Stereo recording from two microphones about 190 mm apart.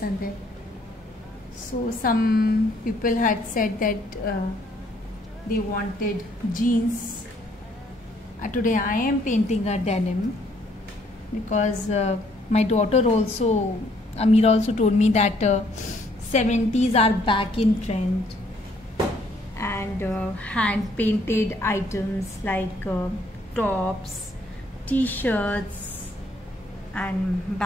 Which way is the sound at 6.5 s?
45° left (ahead or behind).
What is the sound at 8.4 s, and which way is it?
A woman's voice, 45° left (ahead or behind).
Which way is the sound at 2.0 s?
50° left (ahead or behind).